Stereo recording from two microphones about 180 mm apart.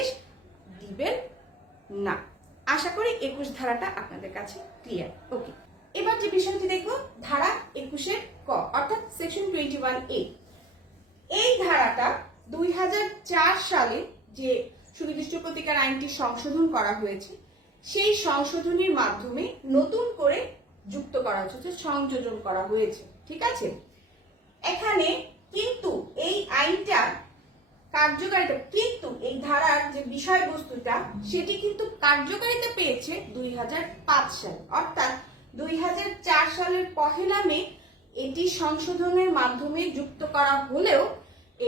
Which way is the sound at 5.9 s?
25° right (ahead or behind).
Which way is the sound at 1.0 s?
Centre (ahead or behind).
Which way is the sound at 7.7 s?
25° right (ahead or behind).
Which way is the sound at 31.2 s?
20° right (ahead or behind).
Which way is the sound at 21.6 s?
25° right (ahead or behind).